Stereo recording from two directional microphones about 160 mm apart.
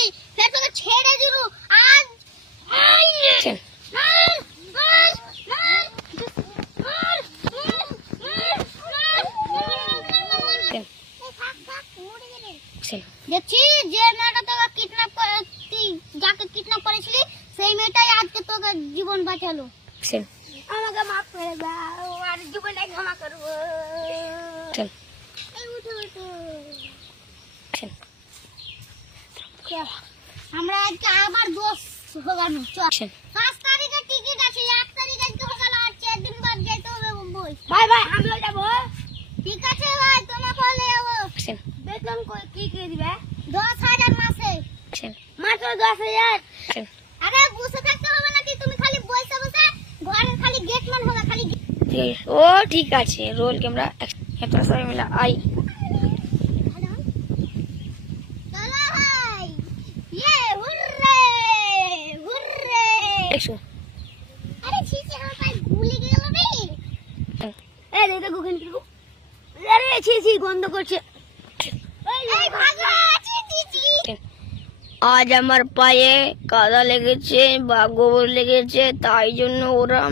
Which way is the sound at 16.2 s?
5° right (ahead or behind).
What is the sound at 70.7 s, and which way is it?
Speech, centre (ahead or behind).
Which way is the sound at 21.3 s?
Centre (ahead or behind).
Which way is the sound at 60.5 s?
30° right (ahead or behind).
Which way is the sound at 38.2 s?
10° right (ahead or behind).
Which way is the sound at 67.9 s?
30° left (ahead or behind).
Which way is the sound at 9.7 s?
10° left (ahead or behind).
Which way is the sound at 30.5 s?
20° right (ahead or behind).